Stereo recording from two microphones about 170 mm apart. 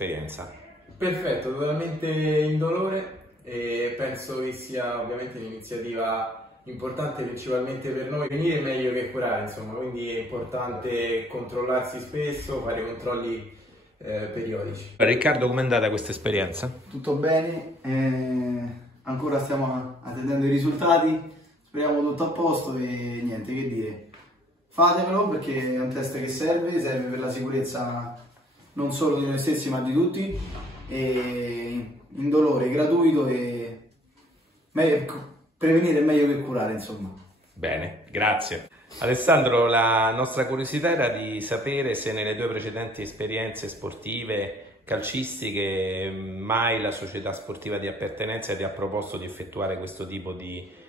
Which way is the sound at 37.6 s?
5° right (ahead or behind).